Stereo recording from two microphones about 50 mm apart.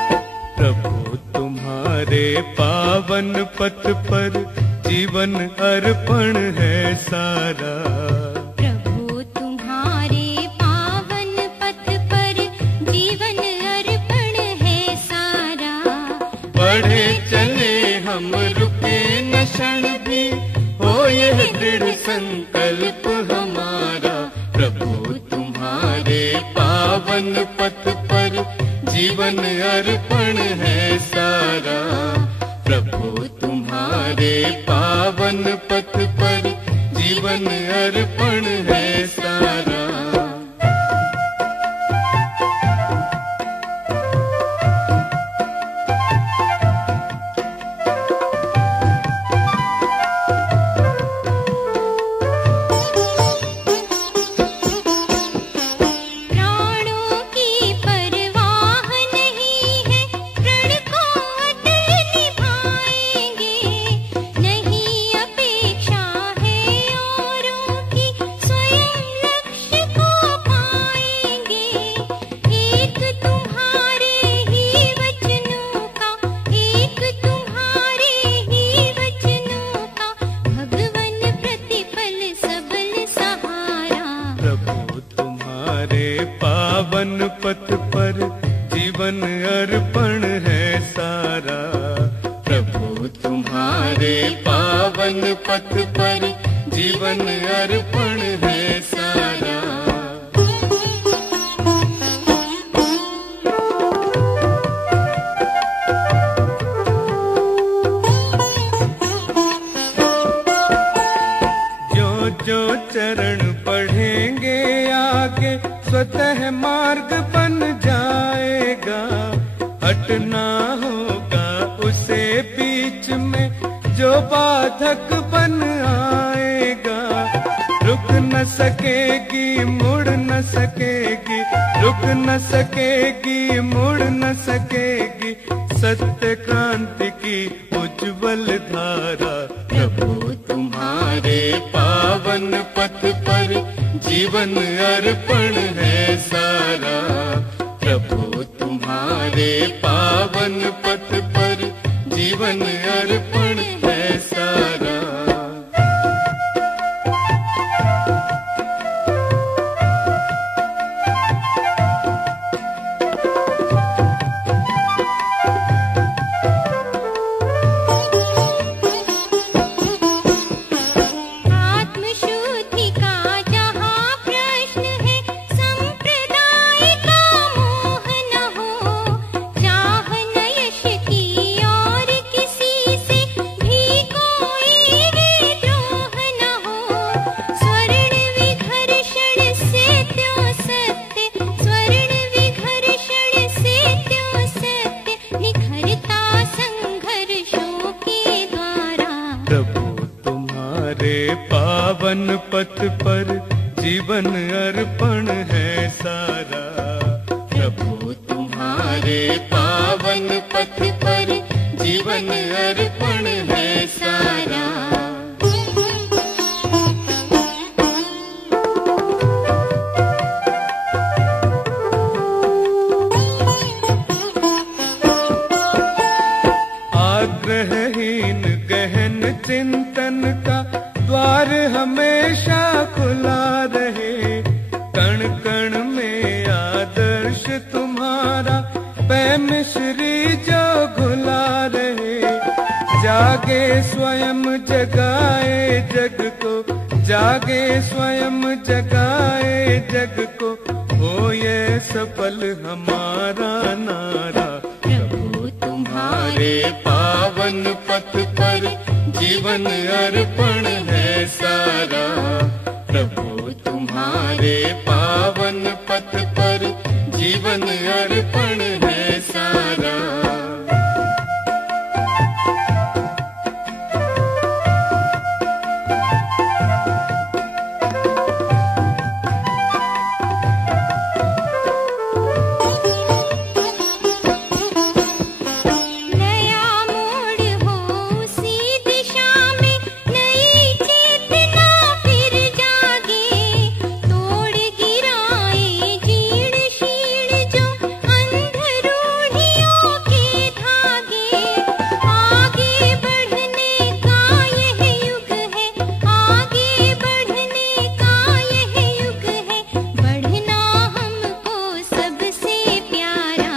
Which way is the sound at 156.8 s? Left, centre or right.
Left.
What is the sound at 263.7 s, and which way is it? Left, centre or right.
Music, left.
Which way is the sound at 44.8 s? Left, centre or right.
Left.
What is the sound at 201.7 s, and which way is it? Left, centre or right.
Music, left.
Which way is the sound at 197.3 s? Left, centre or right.
Left.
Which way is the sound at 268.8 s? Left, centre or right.
Left.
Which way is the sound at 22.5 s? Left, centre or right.
Left.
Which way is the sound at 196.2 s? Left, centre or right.
Left.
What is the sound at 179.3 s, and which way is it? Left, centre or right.
Music, left.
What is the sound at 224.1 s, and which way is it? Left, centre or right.
Music, left.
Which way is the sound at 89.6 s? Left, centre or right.
Left.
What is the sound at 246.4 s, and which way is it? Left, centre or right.
Music, left.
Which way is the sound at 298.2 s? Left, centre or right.
Left.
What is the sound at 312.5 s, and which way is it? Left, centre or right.
Music, left.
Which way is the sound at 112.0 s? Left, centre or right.
Left.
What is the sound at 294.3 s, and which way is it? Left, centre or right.
Music, left.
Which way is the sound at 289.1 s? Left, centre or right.
Left.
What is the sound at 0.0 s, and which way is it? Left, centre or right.
Music, left.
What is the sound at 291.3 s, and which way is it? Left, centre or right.
Music of bollywood, left.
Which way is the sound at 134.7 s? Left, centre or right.
Left.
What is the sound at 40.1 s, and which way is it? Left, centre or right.
Music, left.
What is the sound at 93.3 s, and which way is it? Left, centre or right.
Music, left.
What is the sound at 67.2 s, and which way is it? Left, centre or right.
Music, left.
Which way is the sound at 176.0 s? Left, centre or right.
Left.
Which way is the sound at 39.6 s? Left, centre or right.
Left.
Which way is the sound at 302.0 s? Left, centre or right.
Left.